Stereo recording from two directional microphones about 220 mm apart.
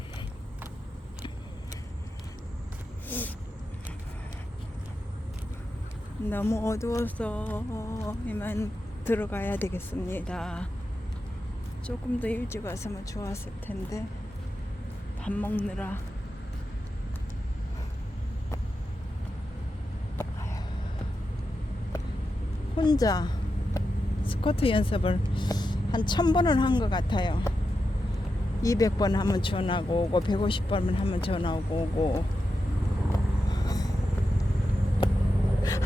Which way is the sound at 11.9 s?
5° left (ahead or behind).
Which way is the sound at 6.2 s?
10° left (ahead or behind).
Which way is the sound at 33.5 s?
15° left (ahead or behind).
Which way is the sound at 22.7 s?
20° left (ahead or behind).